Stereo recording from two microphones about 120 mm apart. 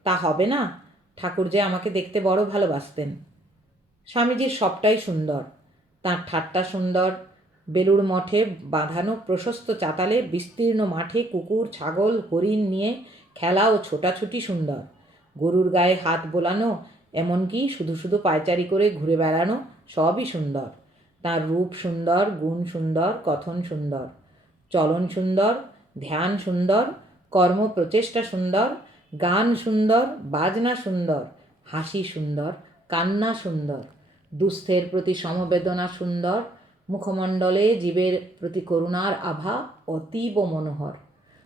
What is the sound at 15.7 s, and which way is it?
Speech, 60° right (ahead or behind).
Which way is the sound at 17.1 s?
45° right (ahead or behind).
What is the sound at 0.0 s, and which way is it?
Speech, 55° right (ahead or behind).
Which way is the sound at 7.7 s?
45° right (ahead or behind).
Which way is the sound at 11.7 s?
60° right (ahead or behind).